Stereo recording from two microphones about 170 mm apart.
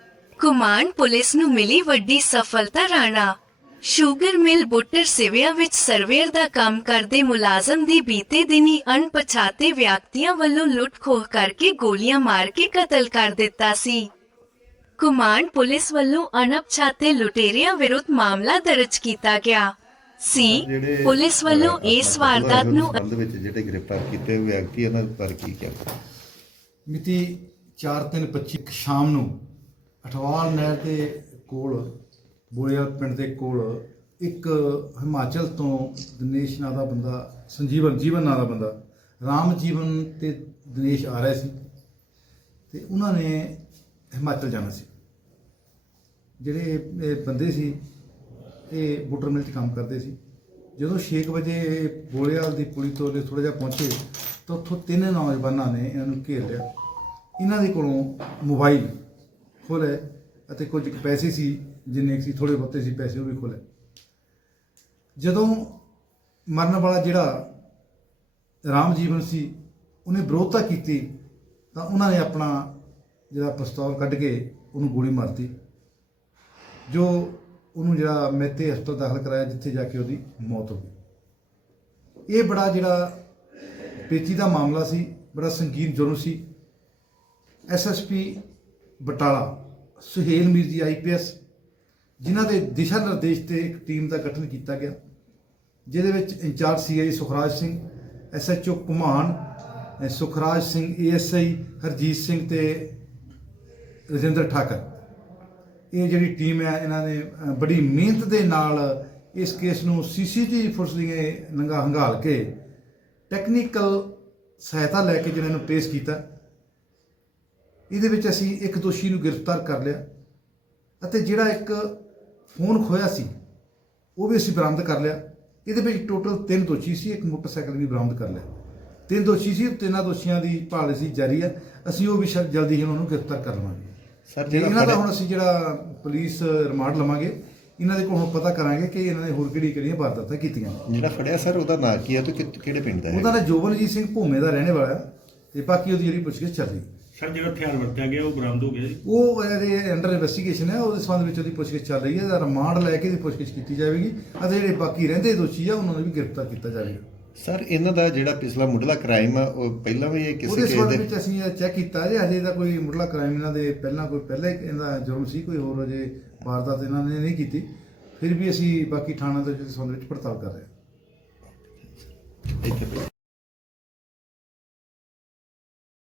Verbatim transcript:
ਘੁਮਾਣ police ਨੂੰ ਮਿਲੀ ਵੱਡੀ ਸਫਲਤਾ। ਰਾਣਾ ਸ਼ੂਗਰ ਮਿਲ ਬੁੱਟਰ ਸਿਵਿਆਂ ਵਿੱਚ ਸਰਵੇਅਰ ਦਾ ਕੰਮ ਕਰਦੇ ਮੁਲਾਜ਼ਮ ਦੀ ਬੀਤੇ ਦਿਨੀ ਅਣਪਛਾਤੇ ਵਿਅਕਤੀਆਂ ਵੱਲੋਂ ਲੁੱਟ-ਖੋਹ ਕਰਕੇ ਗੋਲੀਆਂ ਮਾਰ ਕੇ ਕਤਲ ਕਰ ਦਿੱਤਾ ਸੀ। ਘੁਮਾਣ ਪੁਲਿਸ ਵੱਲੋਂ ਅਣਪਛਾਤੇ ਲੁਟੇਰਿਆਂ ਵਿਰੁੱਧ ਮਾਮਲਾ ਦਰਜ ਕੀਤਾ ਗਿਆ ਸੀ। ਪੁਲਿਸ ਵੱਲੋਂ ਇਸ ਵਾਰਦਾਤ ਨੂੰ ਅੰਦ ਵਿੱਚ ਜਿਹੜੇ ਗ੍ਰਿਫਤਾਰ ਕੀਤੇ ਵਿਅਕਤੀ ਉਹਨਾਂ ਪਰ ਕੀ ਕਿਹਾ। ਮਿਤੀ ਚਾਰ ਤਿੰਨ ਪੱਚੀ ਸ਼ਾਮ ਨੂੰ ਅਠਵਾਲ ਨਹਿਰ ਦੇ ਕੋਲ ਬੋੜਿਆ ਪਿੰਡ ਦੇ ਕੋਲ ਇੱਕ ਹਿਮਾਚਲ ਤੋਂ ਦਿਨੇਸ਼ ਨਾਂ ਦਾ ਬੰਦਾ, ਸੰਜੀਵਨ ਜੀਵਨ ਨਾਂ ਦਾ ਬੰਦਾ, ਰਾਮ ਜੀਵਨ ਤੇ ਦਿਨੇਸ਼ ਆ ਰਹੇ ਸੀ ਤੇ ਉਹਨਾਂ ਨੇ ਹਿਮਾਚਲ ਜਾਣਾ ਸੀ। ਜਿਹੜੇ ਬੰਦੇ ਸੀ ਇਹ ਬੁੱਟਰ ਮਿਲ 'ਚ ਕੰਮ ਕਰਦੇ ਸੀ। ਜਦੋਂ ਛੇ ਕੁ ਵਜੇ ਬੋੜੇਵਾਲ ਦੀ ਪੁਲੀ ਤੋਂ ਥੋੜ੍ਹਾ ਜਿਹਾ ਪਹੁੰਚੇ ਤਾਂ ਉੱਥੋਂ ਤਿੰਨ ਨੌਜਵਾਨਾਂ ਨੇ ਇਹਨਾਂ ਨੂੰ ਘੇਰ ਲਿਆ। ਇਹਨਾਂ ਦੇ ਕੋਲੋਂ ਮੋਬਾਈਲ ਖੋਲ੍ਹੇ ਅਤੇ ਕੁਝ ਪੈਸੇ ਸੀ, ਜਿੰਨੇ ਸੀ ਥੋੜ੍ਹੇ ਬਹੁਤੇ ਸੀ ਪੈਸੇ, ਉਹ ਵੀ ਖੋਲ੍ਹੇ। ਜਦੋਂ ਮਰਨ ਵਾਲਾ ਜਿਹੜਾ ਰਾਮ ਜੀਵਨ ਸੀ ਉਹਨੇ ਵਿਰੋਧਤਾ ਕੀਤੀ ਤਾਂ ਉਹਨਾਂ ਨੇ ਆਪਣਾ ਜਿਹੜਾ ਪਿਸਤੌਲ ਕੱਢ ਕੇ ਉਹਨੂੰ ਗੋਲੀ ਮਾਰਤੀ, ਜੋ ਉਹਨੂੰ ਜਿਹੜਾ ਮੇਤੇ ਹਸਪਤਾਲ ਦਾਖਲ ਕਰਾਇਆ, ਜਿੱਥੇ ਜਾ ਕੇ ਉਹਦੀ ਮੌਤ ਹੋ ਗਈ। ਇਹ ਬੜਾ ਜਿਹੜਾ ਪੇਚੀਦਾ ਮਾਮਲਾ ਸੀ, ਬੜਾ ਸੰਗੀਨ ਜੁਰਮ ਸੀ। S S P Batala Suhel Mir ji ਆਈ ਪੀ ਐਸ, ਜਿਨ੍ਹਾਂ ਦੇ ਦਿਸ਼ਾ ਨਿਰਦੇਸ਼ 'ਤੇ ਇੱਕ ਟੀਮ ਦਾ ਗਠਨ ਕੀਤਾ ਗਿਆ, ਜਿਹਦੇ ਵਿੱਚ incharge C I Sukhraj Singh, S H O Ghuman Sukhraj Singh, A S I Harjeet Singh ਤੇ ਰਜਿੰਦਰ ਠਾਕਰ। ਇਹ ਜਿਹੜੀ ਟੀਮ ਹੈ ਇਹਨਾਂ ਨੇ ਬੜੀ ਮਿਹਨਤ ਦੇ ਨਾਲ ਇਸ ਕੇਸ ਨੂੰ ਸੀ ਸੀ ਟੀ ਵੀ ਫੁਟੇਜ ਲੰਘਾ ਹੰਗਾਲ ਕੇ ਟੈਕਨੀਕਲ ਸਹਾਇਤਾ ਲੈ ਕੇ ਜਿਹਨਾਂ ਨੂੰ ਪੇਸ਼ ਕੀਤਾ। ਇਹਦੇ ਵਿੱਚ ਅਸੀਂ ਇੱਕ ਦੋਸ਼ੀ ਨੂੰ ਗ੍ਰਿਫਤਾਰ ਕਰ ਲਿਆ ਅਤੇ ਜਿਹੜਾ ਇੱਕ ਫੋਨ ਖੋਇਆ ਸੀ ਉਹ ਵੀ ਅਸੀਂ ਬਰਾਮਦ ਕਰ ਲਿਆ। ਇਹਦੇ ਵਿੱਚ ਟੋਟਲ ਤਿੰਨ ਦੋਸ਼ੀ ਸੀ, ਇੱਕ ਮੋਟਰਸਾਈਕਲ ਵੀ ਬਰਾਮਦ ਕਰ ਲਿਆ। ਤਿੰਨ ਦੋਸ਼ੀ ਸੀ, ਤਿੰਨਾਂ ਦੋਸ਼ੀਆਂ ਦੀ ਭਾਲ ਅਸੀਂ ਜਾਰੀ ਹੈ। ਅਸੀਂ ਉਹ ਵੀ ਜਲਦੀ ਹੀ ਉਹਨਾਂ ਨੂੰ ਗ੍ਰਿਫਤਾਰ ਕਰ ਲਵਾਂਗੇ ਸਰ। ਇਹਨਾਂ ਦਾ ਹੁਣ ਅਸੀਂ ਜਿਹੜਾ ਪੁਲਿਸ ਰਿਮਾਂਡ ਲਵਾਂਗੇ, ਇਹਨਾਂ ਦੇ ਕੋਲ ਹੁਣ ਪਤਾ ਕਰਾਂਗੇ ਕਿ ਇਹਨਾਂ ਨੇ ਹੋਰ ਕਿਹੜੀ ਕਿਹੜੀਆਂ ਵਾਰਦਾਤਾਂ ਕੀਤੀਆਂ। ਜਿਹੜਾ ਫੜਿਆ ਸਰ ਉਹਦਾ ਨਾਂ ਕੀ ਹੈ ਤੇ ਕਿਹੜੇ ਪਿੰਡ ਦਾ ਹੈ? ਉਹਦਾ ਨਾਂ ਜੋਬਨਜੀਤ ਸਿੰਘ ਭੂਮੇ ਦਾ ਰਹਿਣੇ ਵਾਲਾ ਤੇ ਬਾਕੀ ਉਹਦੀ ਜਿਹੜੀ ਪੁੱਛਗਿੱਛ ਚੱਲ ਰਹੀ। ਸਰ ਜਿਹੜਾ ਹਥਿਆਰ ਵਰਤਿਆ ਗਿਆ ਉਹ ਬਰਾਮਦ ਹੋ ਗਿਆ ਜੀ? ਉਹ ਇਹਦੇ ਅੰਡਰ ਇਨਵੈਸਟੀਗੇਸ਼ਨ ਹੈ, ਉਹਦੇ ਸੰਬੰਧ ਵਿੱਚ ਉਹਦੀ ਪੁੱਛਗਿੱਛ ਚੱਲ ਰਹੀ ਹੈ। ਇਹਦਾ ਰਿਮਾਂਡ ਲੈ ਕੇ ਇਹਦੀ ਪੁੱਛਗਿੱਛ ਕੀਤੀ ਜਾਵੇਗੀ ਅਤੇ ਜਿਹੜੇ ਬਾਕੀ ਰਹਿੰਦੇ ਦੋਸ਼ੀ ਆ ਉਹਨਾਂ ਨੂੰ ਵੀ ਗ੍ਰਿਫਤਾਰ ਕੀਤਾ ਜਾਵੇਗਾ। ਸਰ ਇਹਨਾਂ ਦਾ ਜਿਹੜਾ ਪਿਛਲਾ ਮੁੱਢਲਾ ਕ੍ਰਾਈਮ ਆ ਉਹ ਪਹਿਲਾਂ ਵੀ ਇਹ ਕਿਸੇ ਕੇਸ ਦੇ ਵਿੱਚ ਅਸੀਂ ਚੈੱਕ ਕੀਤਾ ਜੇ ਹਜੇ ਦਾ ਕੋਈ ਮੁੱਢਲਾ ਕ੍ਰਾਈਮ ਇਹਨਾਂ ਦੇ ਪਹਿਲਾਂ ਕੋਈ ਪਹਿਲਾਂ ਇਹਦਾ ਜੁਰਮ ਸੀ, ਕੋਈ ਹੋਰ ਅਜੇ ਵਾਰਦਾਤ ਇਹਨਾਂ ਨੇ ਨਹੀਂ ਕੀਤੀ। ਫਿਰ ਵੀ ਅਸੀਂ ਬਾਕੀ ਥਾਣਾ ਦੇ ਸੰਬੰਧ ਵਿੱਚ ਪੜਤਾਲ ਕਰ ਰਹੇ ਹਾਂ।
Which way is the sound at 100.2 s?
10° left (ahead or behind).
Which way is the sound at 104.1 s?
10° left (ahead or behind).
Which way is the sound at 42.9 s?
10° left (ahead or behind).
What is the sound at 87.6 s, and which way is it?
Speech, 10° left (ahead or behind).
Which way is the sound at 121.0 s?
10° left (ahead or behind).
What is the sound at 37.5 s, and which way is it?
A man's voice, 10° left (ahead or behind).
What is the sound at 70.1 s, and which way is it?
Speech, 10° left (ahead or behind).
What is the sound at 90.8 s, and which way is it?
A man's voice, 10° left (ahead or behind).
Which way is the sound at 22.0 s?
Centre (ahead or behind).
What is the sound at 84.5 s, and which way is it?
Speech, 10° left (ahead or behind).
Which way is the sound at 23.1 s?
85° left.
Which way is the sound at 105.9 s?
10° left (ahead or behind).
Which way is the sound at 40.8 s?
10° left (ahead or behind).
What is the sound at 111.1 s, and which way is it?
A man's voice, 10° left (ahead or behind).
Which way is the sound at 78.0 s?
10° left (ahead or behind).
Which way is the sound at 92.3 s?
10° left (ahead or behind).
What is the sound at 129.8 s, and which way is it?
A man's voice, 10° left (ahead or behind).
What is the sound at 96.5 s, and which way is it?
A man's voice, 10° left (ahead or behind).